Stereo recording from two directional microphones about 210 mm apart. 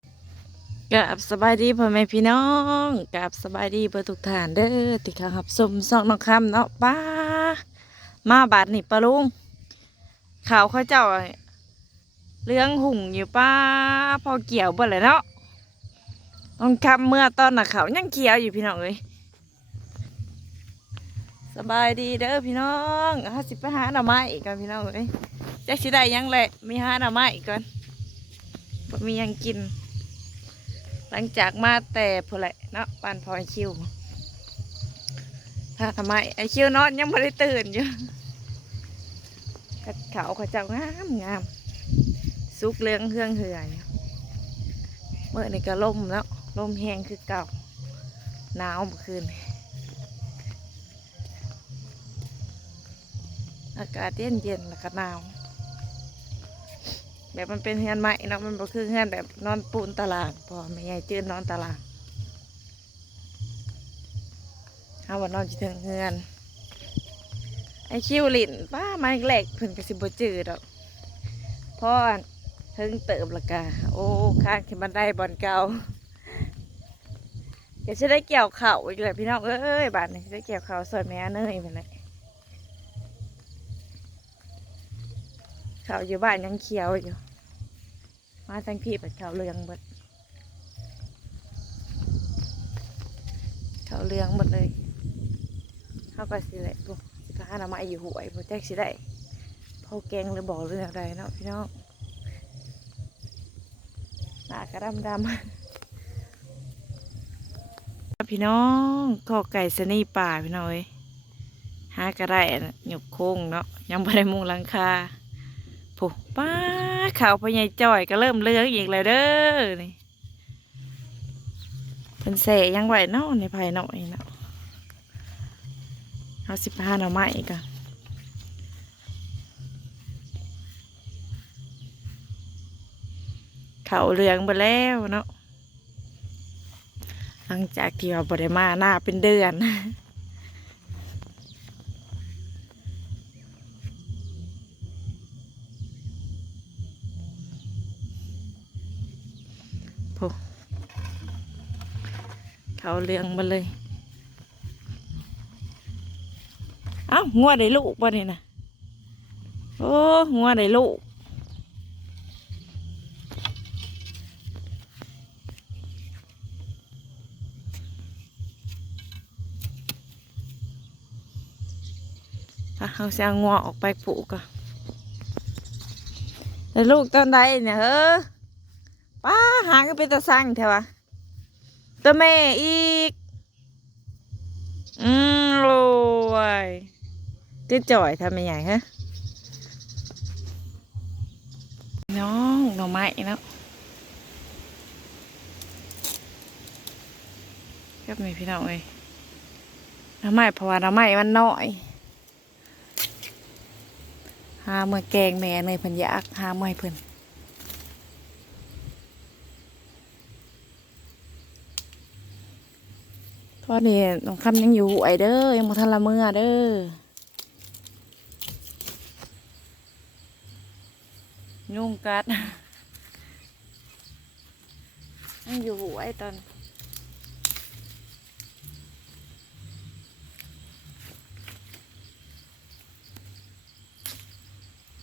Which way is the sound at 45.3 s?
10° left (ahead or behind).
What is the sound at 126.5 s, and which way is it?
Speech, 20° left (ahead or behind).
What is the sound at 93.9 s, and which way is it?
Cricket, 5° left (ahead or behind).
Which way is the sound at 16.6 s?
5° left (ahead or behind).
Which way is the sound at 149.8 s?
10° left (ahead or behind).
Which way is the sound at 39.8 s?
5° left (ahead or behind).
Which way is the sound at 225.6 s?
5° right (ahead or behind).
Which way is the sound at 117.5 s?
5° left (ahead or behind).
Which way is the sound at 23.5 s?
15° left (ahead or behind).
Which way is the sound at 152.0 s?
10° left (ahead or behind).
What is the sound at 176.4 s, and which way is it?
A woman's voice, 25° left (ahead or behind).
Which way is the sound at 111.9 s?
10° left (ahead or behind).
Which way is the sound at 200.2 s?
5° left (ahead or behind).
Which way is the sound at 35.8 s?
Centre (ahead or behind).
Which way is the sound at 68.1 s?
5° left (ahead or behind).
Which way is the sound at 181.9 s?
10° left (ahead or behind).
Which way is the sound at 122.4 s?
15° left (ahead or behind).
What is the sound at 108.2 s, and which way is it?
Speech, 5° left (ahead or behind).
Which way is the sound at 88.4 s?
10° left (ahead or behind).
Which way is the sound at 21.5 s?
10° left (ahead or behind).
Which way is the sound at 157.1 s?
30° left (ahead or behind).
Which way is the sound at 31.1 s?
5° left (ahead or behind).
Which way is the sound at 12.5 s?
Centre (ahead or behind).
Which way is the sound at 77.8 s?
10° left (ahead or behind).